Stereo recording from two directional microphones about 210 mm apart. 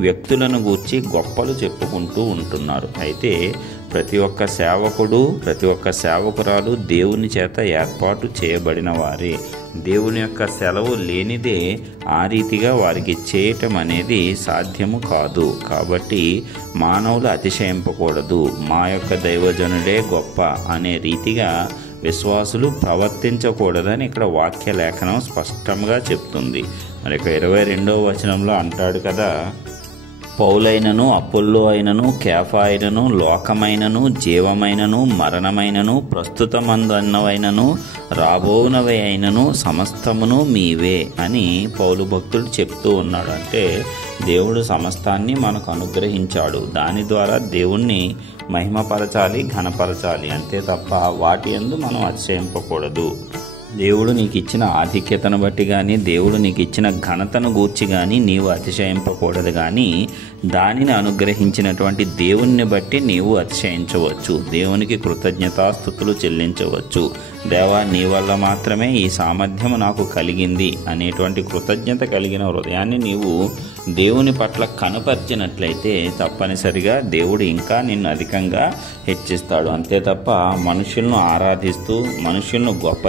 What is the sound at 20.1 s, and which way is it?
Speech, 55° right (ahead or behind).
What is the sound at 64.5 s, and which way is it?
Speech, 45° right (ahead or behind).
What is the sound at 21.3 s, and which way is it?
Speech, 35° right (ahead or behind).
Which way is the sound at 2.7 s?
40° right (ahead or behind).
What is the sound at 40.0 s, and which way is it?
Speech, 50° right (ahead or behind).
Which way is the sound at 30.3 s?
40° right (ahead or behind).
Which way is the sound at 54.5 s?
30° right (ahead or behind).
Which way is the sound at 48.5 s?
15° right (ahead or behind).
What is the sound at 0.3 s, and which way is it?
Speech, 45° right (ahead or behind).